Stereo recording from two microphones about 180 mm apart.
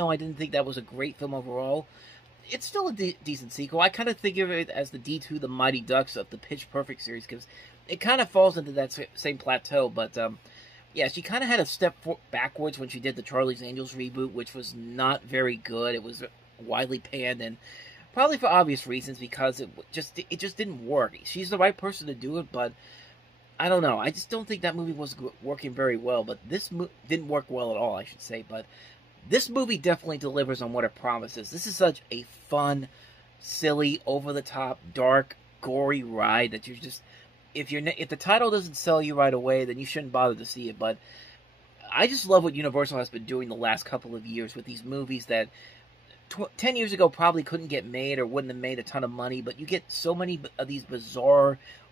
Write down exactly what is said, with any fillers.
I didn't think that was a great film overall. It's still a de decent sequel. I kind of think of it as the D two, the Mighty Ducks of the Pitch Perfect series, because it kind of falls into that same plateau. But, um, yeah, she kind of had a step backwards when she did the Charlie's Angels reboot, which was not very good. It was widely panned, and probably for obvious reasons, because it just it just didn't work. She's the right person to do it, but I don't know. I just don't think that movie was working very well. But this mo didn't work well at all, I should say. But this movie definitely delivers on what it promises. This is such a fun, silly, over-the-top, dark, gory ride that you're just... If you're if the title doesn't sell you right away, then you shouldn't bother to see it. But I just love what Universal has been doing the last couple of years with these movies that tw ten years ago probably couldn't get made or wouldn't have made a ton of money. But you get so many of these bizarre,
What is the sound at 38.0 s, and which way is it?
Speech, 15° left (ahead or behind).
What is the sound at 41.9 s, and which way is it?
Speech, 10° left (ahead or behind).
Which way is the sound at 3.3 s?
90° left.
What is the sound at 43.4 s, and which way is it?
Speech, 20° left (ahead or behind).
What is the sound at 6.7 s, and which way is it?
Speech, 15° left (ahead or behind).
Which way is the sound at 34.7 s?
10° left (ahead or behind).